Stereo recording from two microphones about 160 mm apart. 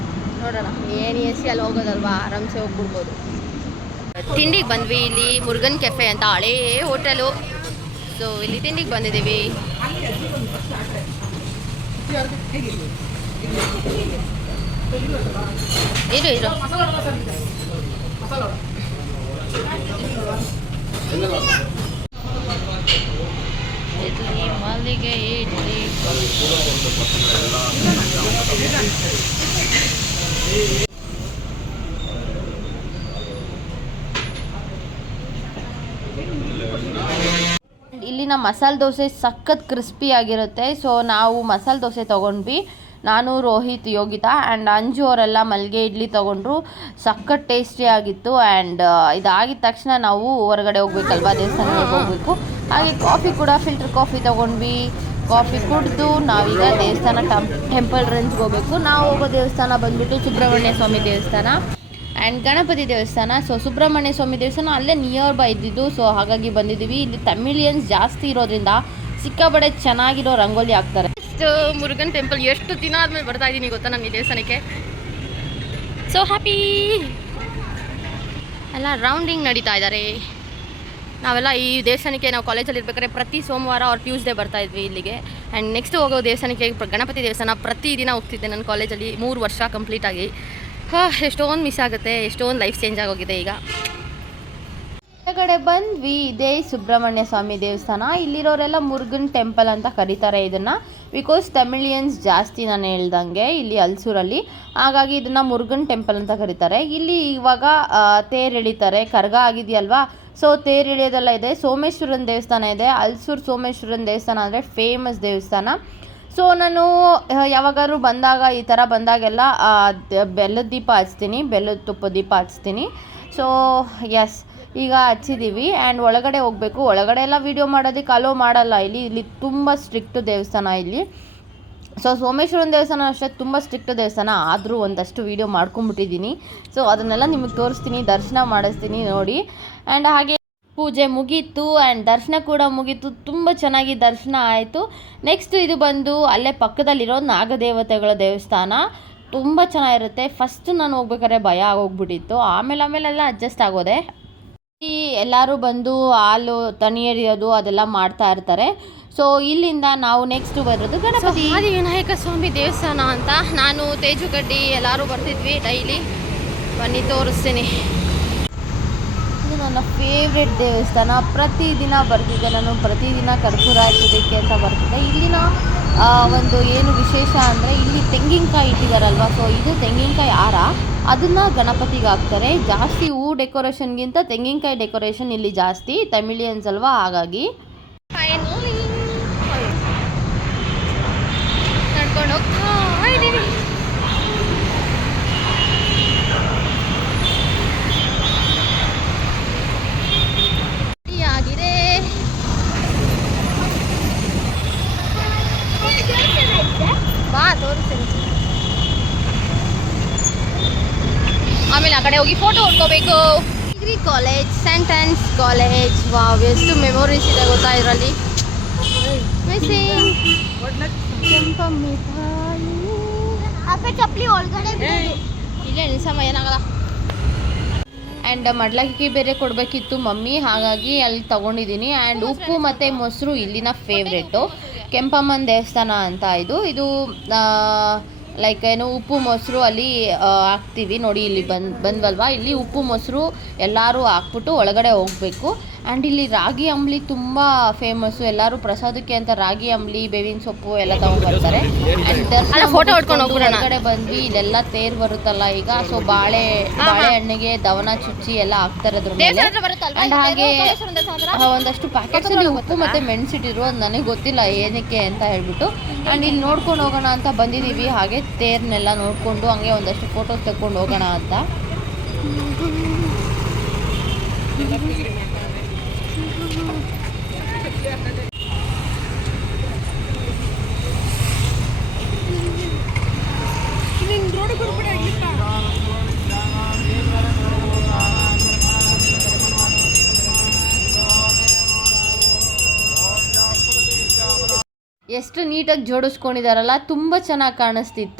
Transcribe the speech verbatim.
ನೋಡೋಣ ಏನು A C ಅಲ್ಲಿ ಹೋಗೋದಲ್ವಾ, ಆರಾಮ್ಸೆ ಹೋಗ್ಬಿಡ್ಬೋದು. ತಿಂಡಿಗೆ ಬಂದ್ವಿ ಇಲ್ಲಿ ಮುರುಗನ್ ಕೆಫೆ ಅಂತ ಹಳೇ ಹೋಟೆಲು. ಸೊ ಇಲ್ಲಿ ತಿಂಡಿಗೆ ಬಂದಿದ್ದೀವಿ. ಇದು ಇದು ಇಡ್ಲಿ ಮಲ್ಲಿಗೆ ಇಡ್ಲಿ ಇಲ್ಲಿನ ಮಸಾಲೆ ದೋಸೆ ಸಖತ್ ಕ್ರಿಸ್ಪಿ ಆಗಿರುತ್ತೆ. ಸೊ ನಾವು ಮಸಾಲೆ ದೋಸೆ ತೊಗೊಂಡ್ವಿ, ನಾನು ರೋಹಿತ್ ಯೋಗಿತಾ ಆ್ಯಂಡ್ ಅಂಜು ಅವರೆಲ್ಲ ಮಲ್ಲಿಗೆ ಇಡ್ಲಿ ತೊಗೊಂಡ್ರು. ಸಖತ್ ಟೇಸ್ಟಿಯಾಗಿತ್ತು. ಆ್ಯಂಡ್ ಇದಾಗಿದ ತಕ್ಷಣ ನಾವು ಹೊರಗಡೆ ಹೋಗ್ಬೇಕಲ್ವಾ, ದೇವಸ್ಥಾನಕ್ಕೆ ಹೋಗಬೇಕು. ಹಾಗೆ ಕಾಫಿ ಕೂಡ ಫಿಲ್ಟರ್ ಕಾಫಿ ತೊಗೊಂಡ್ವಿ. ಕಾಫಿ ಕುಡಿದು ನಾವೀಗ ದೇವಸ್ಥಾನ ಟಂ ಟೆಂಪಲ್ ರೇಂಜ್ಗೆ ಹೋಗಬೇಕು. ನಾವು ಹೋಗೋ ದೇವಸ್ಥಾನ ಬಂದುಬಿಟ್ಟು ಸುಬ್ರಹ್ಮಣ್ಯ ಸ್ವಾಮಿ ದೇವಸ್ಥಾನ ಆ್ಯಂಡ್ ಗಣಪತಿ ದೇವಸ್ಥಾನ. ಸೊ ಸುಬ್ರಹ್ಮಣ್ಯ ಸ್ವಾಮಿ ದೇವಸ್ಥಾನ ಅಲ್ಲೇ ನಿಯರ್ ಬೈ ಇದ್ದಿದ್ದು. ಸೊ ಹಾಗಾಗಿ ಬಂದಿದ್ದೀವಿ. ಇಲ್ಲಿ ತಮಿಳಿಯನ್ಸ್ ಜಾಸ್ತಿ ಇರೋದ್ರಿಂದ ಸಿಕ್ಕಾಪಟ್ಟೆ ಚೆನ್ನಾಗಿರೋ ರಂಗೋಲಿ ಹಾಕ್ತಾರೆ. ಎಷ್ಟು ಮುರುಗನ್ ಟೆಂಪಲ್ ಎಷ್ಟು ದಿನ ಆದಮೇಲೆ ಬರ್ತಾ ಇದ್ದೀನಿ ಗೊತ್ತಾ ನನಗೆ ದೇವಸ್ಥಾನಕ್ಕೆ. So happy. ಎಲ್ಲ ರೌಂಡಿಂಗ್ ನಡೀತಾ ಇದ್ದಾರೆ. ನಾವೆಲ್ಲ ಈ ದೇವಸ್ಥಾನಕ್ಕೆ ನಾವು ಕಾಲೇಜಲ್ಲಿ ಇರ್ಬೇಕಾದ್ರೆ ಪ್ರತಿ ಸೋಮವಾರ ಅವ್ರು ಟ್ಯೂಸ್ಡೇ ಬರ್ತಾಯಿದ್ವಿ ಇಲ್ಲಿಗೆ. ಆ್ಯಂಡ್ ನೆಕ್ಸ್ಟ್ ಹೋಗೋ ದೇವಸ್ಥಾನಕ್ಕೆ ಗಣಪತಿ ದೇವಸ್ಥಾನ ಪ್ರತಿದಿನ ಹೋಗ್ತಿದ್ದೆ ನನ್ನ ಕಾಲೇಜಲ್ಲಿ ಮೂರು ವರ್ಷ ಕಂಪ್ಲೀಟಾಗಿ. ಹಾಂ ಎಷ್ಟೊಂದು ಮಿಸ್ ಆಗುತ್ತೆ, ಎಷ್ಟೊಂದು ಲೈಫ್ ಚೇಂಜ್ ಆಗೋಗಿದೆ ಈಗ. ಹೊರಗಡೆ ಬಂದ್ವಿ. ಇದೇ ಸುಬ್ರಹ್ಮಣ್ಯ ಸ್ವಾಮಿ ದೇವಸ್ಥಾನ. ಇಲ್ಲಿರೋರೆಲ್ಲ ಮುರುಗನ್ ಟೆಂಪಲ್ ಅಂತ ಕರೀತಾರೆ ಇದನ್ನು, ಬಿಕಾಸ್ ತಮಿಳಿಯನ್ಸ್ ಜಾಸ್ತಿ ನಾನು ಹೇಳ್ದಂಗೆ ಇಲ್ಲಿ ಹಲ್ಸೂರಲ್ಲಿ. ಹಾಗಾಗಿ ಇದನ್ನು ಮುರುಗನ್ ಟೆಂಪಲ್ ಅಂತ ಕರೀತಾರೆ. ಇಲ್ಲಿ ಇವಾಗ ತೇರು ಎಳಿತಾರೆ, ಕರ್ಗ ಆಗಿದೆಯಲ್ವಾ. ಸೊ ತೇರು ಎಳೆಯೋದೆಲ್ಲ ಇದೆ. ಸೋಮೇಶ್ವರನ ದೇವಸ್ಥಾನ ಇದೆ. ಹಲ್ಸೂರು ಸೋಮೇಶ್ವರನ ದೇವಸ್ಥಾನ ಅಂದರೆ ಫೇಮಸ್ ದೇವಸ್ಥಾನ. ಸೊ ನಾನು ಯಾವಾಗಾದ್ರೂ ಬಂದಾಗ ಈ ಥರ ಬಂದಾಗೆಲ್ಲ ಬೆಲ್ಲದ ದೀಪ ಹಚ್ತೀನಿ, ಬೆಲ್ಲದ ತುಪ್ಪ ದೀಪ ಹಚ್ತೀನಿ. ಸೊ ಎಸ್ ಈಗ ಹಚ್ಚಿದ್ದೀವಿ. ಆ್ಯಂಡ್ ಒಳಗಡೆ ಹೋಗಬೇಕು. ಒಳಗಡೆ ಎಲ್ಲ ವೀಡಿಯೋ ಮಾಡೋದಕ್ಕೆ ಅಲೋ ಮಾಡಲ್ಲ ಇಲ್ಲಿ. ಇಲ್ಲಿ ತುಂಬ ಸ್ಟ್ರಿಕ್ಟ್ ದೇವಸ್ಥಾನ ಇಲ್ಲಿ. ಸೊ ಸೋಮೇಶ್ವರನ ದೇವಸ್ಥಾನ ಅಷ್ಟೇ ತುಂಬ ಸ್ಟ್ರಿಕ್ಟ್ ದೇವಸ್ಥಾನ. ಆದರೂ ಒಂದಷ್ಟು ವೀಡಿಯೋ ಮಾಡ್ಕೊಂಬಿಟ್ಟಿದ್ದೀನಿ. ಸೊ ಅದನ್ನೆಲ್ಲ ನಿಮಗೆ ತೋರಿಸ್ತೀನಿ, ದರ್ಶನ ಮಾಡಿಸ್ತೀನಿ ನೋಡಿ. ಆ್ಯಂಡ್ ಹಾಗೆ ಪೂಜೆ ಮುಗೀತು ಆ್ಯಂಡ್ ದರ್ಶನ ಕೂಡ ಮುಗೀತು. ತುಂಬ ಚೆನ್ನಾಗಿ ದರ್ಶನ ಆಯಿತು. ನೆಕ್ಸ್ಟ್ ಇದು ಬಂದು ಅಲ್ಲೇ ಪಕ್ಕದಲ್ಲಿರೋ ನಾಗದೇವತೆಗಳ ದೇವಸ್ಥಾನ. ತುಂಬ ಚೆನ್ನಾಗಿರುತ್ತೆ. ಫಸ್ಟು ನಾನು ಹೋಗ್ಬೇಕಾದ್ರೆ ಭಯ ಆಗೋಗ್ಬಿಟ್ಟಿತ್ತು, ಆಮೇಲೆ ಆಮೇಲೆಲ್ಲ ಅಡ್ಜಸ್ಟ್ ಆಗೋದೆ. ಈ ಎಲ್ಲರೂ ಬಂದು ಹಾಲು ತನಿ ಎರಿಯೋದು ಅದೆಲ್ಲ ಮಾಡ್ತಾ ಇರ್ತಾರೆ. ಸೊ ಇಲ್ಲಿಂದ ನಾವು ನೆಕ್ಸ್ಟ್ ಬರೋದು ಗಣಪತಿ ವಿನಾಯಕ ಸ್ವಾಮಿ ದೇವಸ್ಥಾನ ಅಂತ. ನಾನು ತೇಜುಗಡ್ಡಿ ಎಲ್ಲರೂ ಬರ್ತಿದ್ವಿ ಡೈಲಿ. ಬನ್ನಿ ತೋರಿಸ್ತೀನಿ. ಇದು ನನ್ನ ಫೇವ್ರೆಟ್ ದೇವಸ್ಥಾನ. ಪ್ರತಿದಿನ ಬರ್ತಿದ್ದೆ ನಾನು, ಪ್ರತಿದಿನ ಕರ್ಪೂರ ಹಾಕೋದಕ್ಕೆ ಅಂತ ಬರ್ತಿದ್ದೆ. ಇಲ್ಲಿನ ಒಂದು ಏನು ವಿಶೇಷ ಅಂದರೆ ಇಲ್ಲಿ ತೆಂಗಿನಕಾಯಿ ಇಟ್ಟಿದ್ದಾರಲ್ವ. ಸೊ ಇದು ತೆಂಗಿನಕಾಯಿ ಹಾರ, ಅದನ್ನು ಗಣಪತಿಗೆ ಹಾಕ್ತಾರೆ. ಜಾಸ್ತಿ ಹೂ ಡೆಕೋರೇಷನ್ಗಿಂತ ತೆಂಗಿನಕಾಯಿ ಡೆಕೋರೇಷನ್ ಇಲ್ಲಿ ಜಾಸ್ತಿ, ತಮಿಳಿಯನ್ಸ್ ಅಲ್ವಾ ಹಾಗಾಗಿ. ನಡ್ಕೊಂಡು ಹೋಗ್ತಾ ಇದ್ದೀವಿ. ಆಗಿದೆ ಬಾ ತೋರಿಸ್ತೀನಿ. ಆಮೇಲೆ ಆ ಕಡೆ ಹೋಗಿ photo ಹೊಡ್ಕೋಬೇಕು. Degree college, scent ons college. Wow ಎಷ್ಟು ಮೆಮೊರೀಸ್ ಇದೆ ಗೊತ್ತಾ ಇದರಲ್ಲಿ. ಚಪ್ಪಲಿ ಒಳಗಡೆ ಇಲ್ಲೇ ನಿಲ್ಸಮ್ಮ, ಏನಾಗಲ್ಲ. ಆ್ಯಂಡ್ ಮಡ್ಲಕ್ಕಿ ಬೇರೆ ಕೊಡಬೇಕಿತ್ತು ಮಮ್ಮಿ, ಹಾಗಾಗಿ ಅಲ್ಲಿ ತೊಗೊಂಡಿದ್ದೀನಿ. ಆ್ಯಂಡ್ ಉಪ್ಪು ಮತ್ತು ಮೊಸರು ಇಲ್ಲಿನ ಫೇವ್ರೇಟು. ಕೆಂಪಮ್ಮನ ದೇವಸ್ಥಾನ ಅಂತ ಇದು. ಇದು ಲೈಕ್ ಏನು ಉಪ್ಪು ಮೊಸರು ಅಲ್ಲಿ ಹಾಕ್ತೀವಿ ನೋಡಿ. ಇಲ್ಲಿ ಬಂದು ಬಂದ್ವಲ್ವ, ಇಲ್ಲಿ ಉಪ್ಪು ಮೊಸರು ಎಲ್ಲರೂ ಹಾಕ್ಬಿಟ್ಟು ಒಳಗಡೆ ಹೋಗಬೇಕು. ಆ್ಯಂಡ್ ಇಲ್ಲಿ ರಾಗಿ ಅಂಬಲಿ ತುಂಬ ಫೇಮಸ್ಸು. ಎಲ್ಲರೂ ಪ್ರಸಾದಕ್ಕೆ ಅಂತ ರಾಗಿ ಅಂಬಲಿ, ಬೇವಿನ ಸೊಪ್ಪು ಎಲ್ಲ ತೊಗೊಂಡ್ಬರ್ತಾರೆ. ಫೋಟೋ ಹೊಡ್ಕೊಂಡು ಒಳಗಡೆ ಬಂದ್ವಿ. ಇಲ್ಲೆಲ್ಲ ತೇರು ಬರುತ್ತಲ್ಲ ಈಗ. ಸೊ ಬಾಳೆ ಬಾಳೆಹಣ್ಣಿಗೆ ದವನ ಚುಚ್ಚಿ ಎಲ್ಲ ಹಾಕ್ತಾರೆ ಅದ್ರ ಮೇಲೆ. ಆ್ಯಂಡ್ ಹಾಗೆ ಒಂದಷ್ಟು ಪ್ಯಾಕೆಟ್ಸಲ್ಲಿ ಉಪ್ಪು ಮತ್ತು ಮೆಣಸಿಟ್ಟಿದ್ರು, ಅದು ನನಗೆ ಗೊತ್ತಿಲ್ಲ ಏನಕ್ಕೆ ಅಂತ ಹೇಳ್ಬಿಟ್ಟು. ಆ್ಯಂಡ್ ಇಲ್ಲಿ ನೋಡ್ಕೊಂಡು ಹೋಗೋಣ ಅಂತ ಬಂದಿದ್ದೀವಿ. ಹಾಗೆ ತೇರನ್ನೆಲ್ಲ ನೋಡಿಕೊಂಡು ಹಂಗೆ ಒಂದಷ್ಟು ಫೋಟೋಸ್ ತೆಕ್ಕೊಂಡು ಹೋಗೋಣ ಅಂತ. ಎಷ್ಟು ನೀಟಾಗಿ ಜೋಡಿಸ್ಕೊಂಡಿದಾರಲ್ಲ, ತುಂಬ ಚೆನ್ನಾಗಿ ಕಾಣಿಸ್ತಿತ್ತು.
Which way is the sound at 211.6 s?
Centre (ahead or behind).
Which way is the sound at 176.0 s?
15° right (ahead or behind).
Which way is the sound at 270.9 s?
30° right (ahead or behind).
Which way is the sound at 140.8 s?
35° right (ahead or behind).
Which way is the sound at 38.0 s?
20° right (ahead or behind).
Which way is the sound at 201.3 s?
5° left (ahead or behind).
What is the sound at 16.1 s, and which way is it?
Speech, centre (ahead or behind).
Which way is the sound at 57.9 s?
5° right (ahead or behind).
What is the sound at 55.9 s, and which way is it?
A woman's voice, 25° right (ahead or behind).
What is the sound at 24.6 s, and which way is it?
Speech, 5° left (ahead or behind).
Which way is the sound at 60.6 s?
75° right (ahead or behind).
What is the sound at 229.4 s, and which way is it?
A woman's voice, 25° right (ahead or behind).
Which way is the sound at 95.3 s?
20° right (ahead or behind).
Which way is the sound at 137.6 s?
20° right (ahead or behind).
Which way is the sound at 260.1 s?
25° right (ahead or behind).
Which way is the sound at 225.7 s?
30° left (ahead or behind).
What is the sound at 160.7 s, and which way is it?
Speech, 40° right (ahead or behind).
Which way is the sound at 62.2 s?
50° right (ahead or behind).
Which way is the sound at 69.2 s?
40° right (ahead or behind).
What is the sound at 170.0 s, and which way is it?
Speech, 25° right (ahead or behind).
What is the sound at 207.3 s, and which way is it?
Vehicle, 15° left (ahead or behind).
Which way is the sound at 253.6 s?
25° right (ahead or behind).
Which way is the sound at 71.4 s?
5° left (ahead or behind).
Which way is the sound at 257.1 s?
25° right (ahead or behind).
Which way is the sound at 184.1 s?
20° right (ahead or behind).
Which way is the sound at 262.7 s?
25° right (ahead or behind).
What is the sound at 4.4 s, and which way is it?
Speech, 10° left (ahead or behind).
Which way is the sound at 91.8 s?
5° left (ahead or behind).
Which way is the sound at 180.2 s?
30° right (ahead or behind).